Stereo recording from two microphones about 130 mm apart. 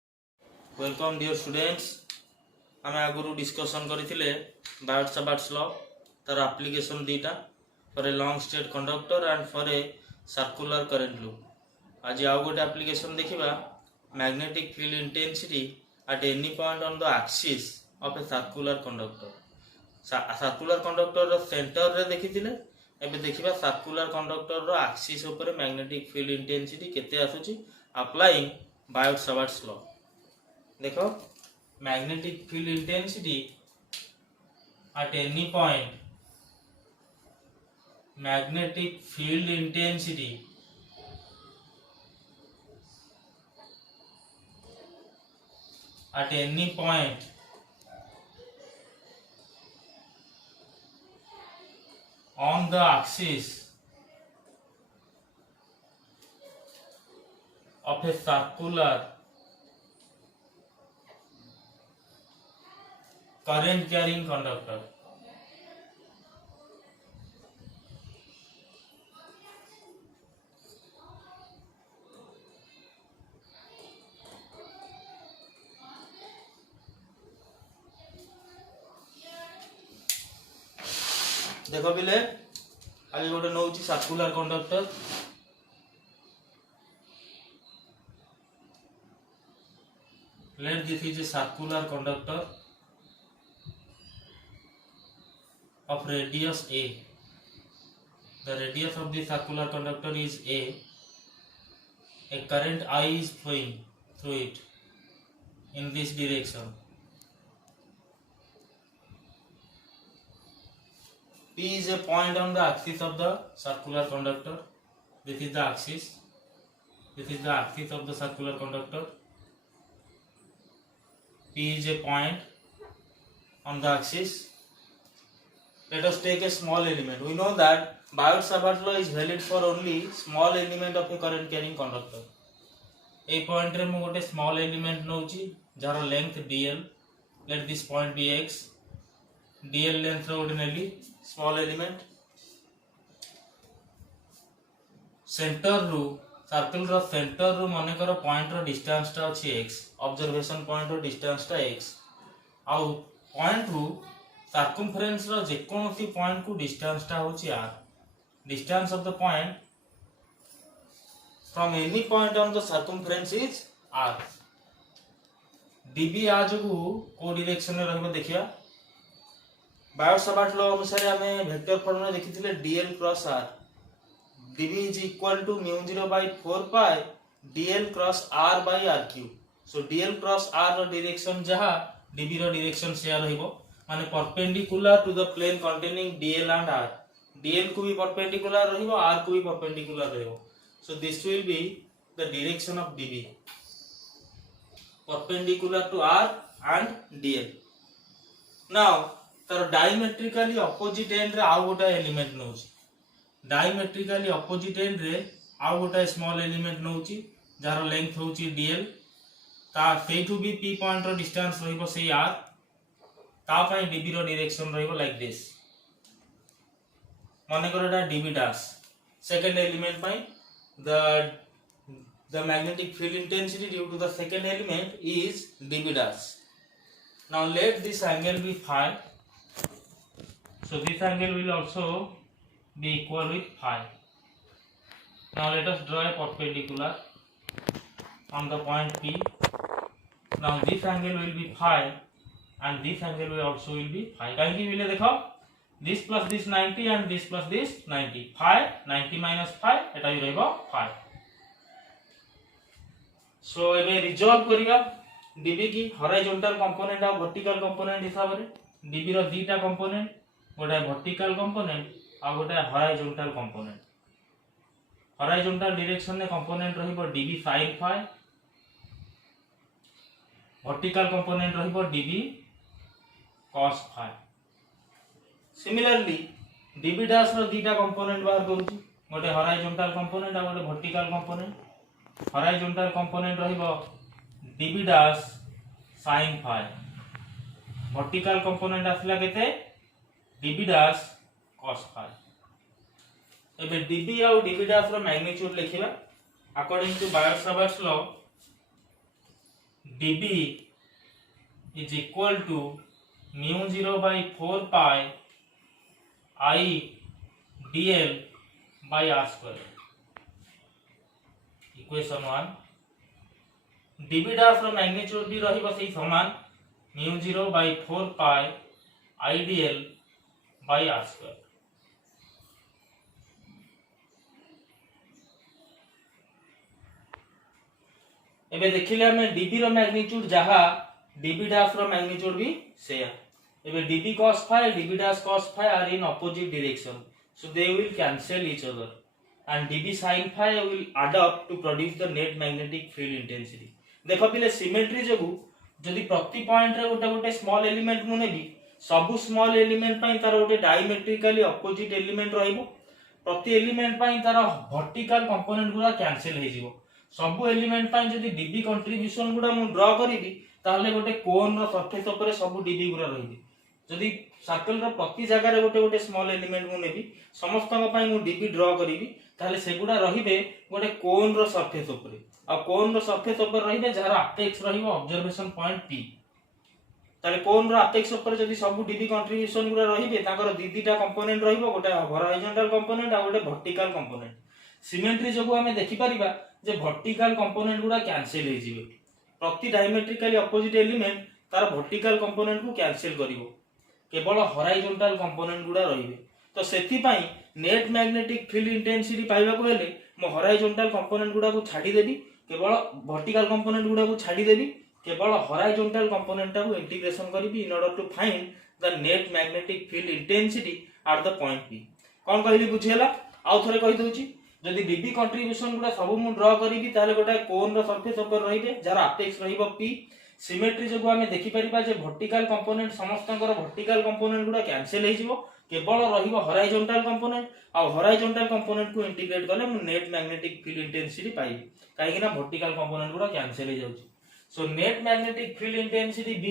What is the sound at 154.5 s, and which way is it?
Speech, 20° left (ahead or behind).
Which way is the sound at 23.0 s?
20° left (ahead or behind).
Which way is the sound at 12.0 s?
20° left (ahead or behind).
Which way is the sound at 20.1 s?
20° left (ahead or behind).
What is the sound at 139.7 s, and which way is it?
Speech, 15° left (ahead or behind).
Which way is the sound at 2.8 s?
20° left (ahead or behind).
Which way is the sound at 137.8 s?
15° left (ahead or behind).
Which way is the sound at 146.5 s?
15° left (ahead or behind).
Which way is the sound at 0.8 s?
20° left (ahead or behind).